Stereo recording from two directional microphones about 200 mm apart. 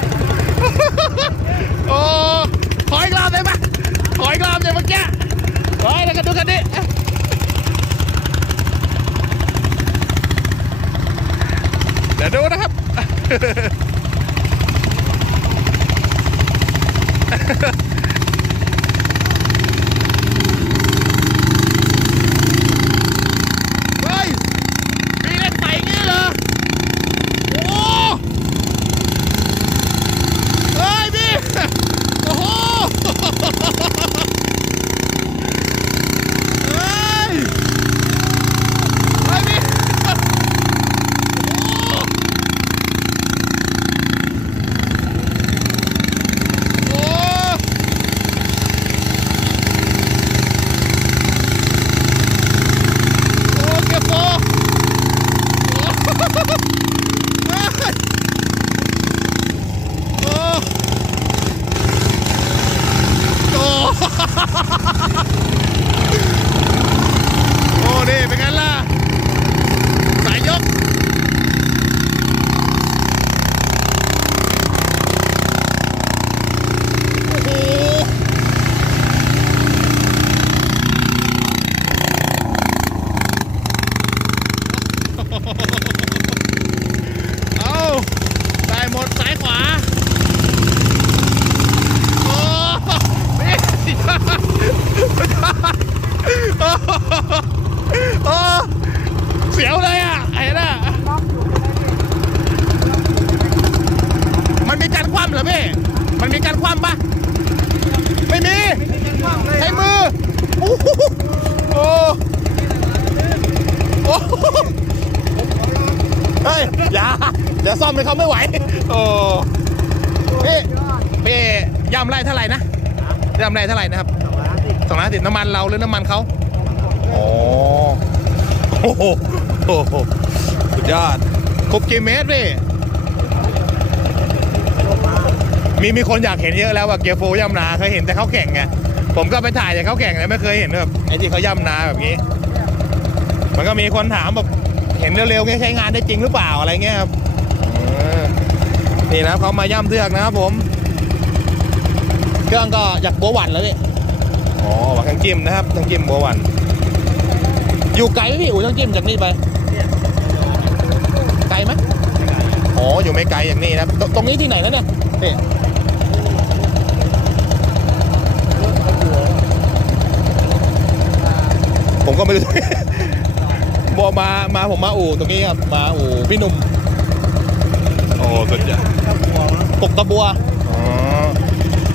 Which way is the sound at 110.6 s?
15° right (ahead or behind).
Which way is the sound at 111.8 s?
10° right (ahead or behind).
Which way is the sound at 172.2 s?
10° right (ahead or behind).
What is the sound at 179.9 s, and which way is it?
Speech, 35° right (ahead or behind).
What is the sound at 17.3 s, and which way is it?
Vehicle, 5° right (ahead or behind).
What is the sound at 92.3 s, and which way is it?
Vehicle, 5° right (ahead or behind).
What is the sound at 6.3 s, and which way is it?
Vehicle, centre (ahead or behind).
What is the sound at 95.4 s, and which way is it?
Vehicle, 5° right (ahead or behind).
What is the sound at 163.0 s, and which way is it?
Speech, 15° right (ahead or behind).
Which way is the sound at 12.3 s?
5° right (ahead or behind).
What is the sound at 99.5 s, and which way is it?
Music, 5° right (ahead or behind).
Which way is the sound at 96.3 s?
5° right (ahead or behind).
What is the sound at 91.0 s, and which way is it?
Vehicle, 20° right (ahead or behind).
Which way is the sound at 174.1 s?
10° right (ahead or behind).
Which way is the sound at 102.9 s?
25° right (ahead or behind).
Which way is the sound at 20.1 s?
25° right (ahead or behind).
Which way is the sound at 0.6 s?
5° right (ahead or behind).